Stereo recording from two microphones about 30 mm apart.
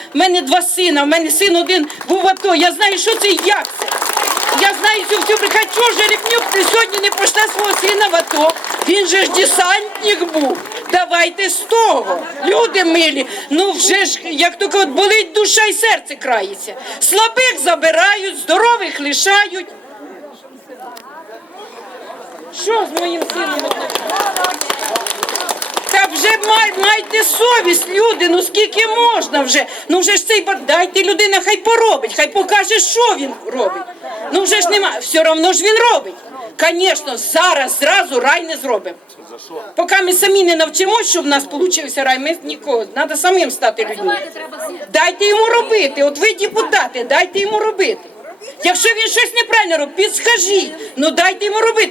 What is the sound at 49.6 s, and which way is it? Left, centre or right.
A woman's voice, right.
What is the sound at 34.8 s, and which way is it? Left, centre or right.
A woman's voice, centre.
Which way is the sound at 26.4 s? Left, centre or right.
Right.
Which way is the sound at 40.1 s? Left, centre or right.
Right.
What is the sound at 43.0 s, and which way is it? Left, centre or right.
A woman's voice, right.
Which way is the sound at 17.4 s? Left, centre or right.
Centre.